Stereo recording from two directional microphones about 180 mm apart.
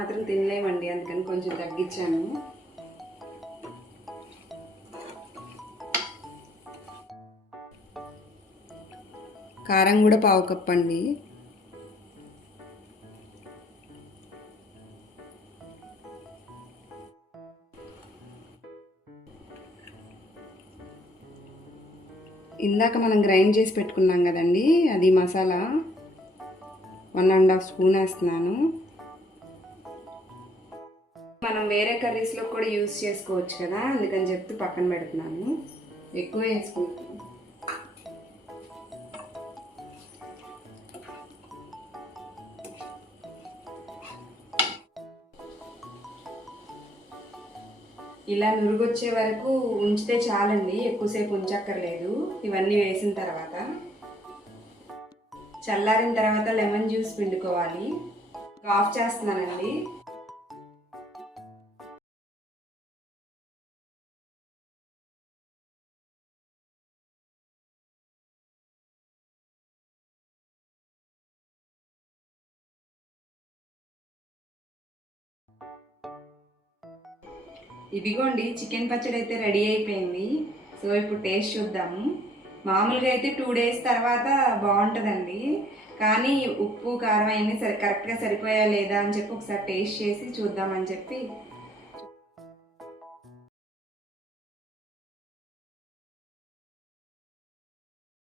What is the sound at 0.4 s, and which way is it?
A woman's voice, centre (ahead or behind).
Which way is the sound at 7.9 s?
Centre (ahead or behind).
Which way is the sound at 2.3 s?
Centre (ahead or behind).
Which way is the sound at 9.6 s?
55° left (ahead or behind).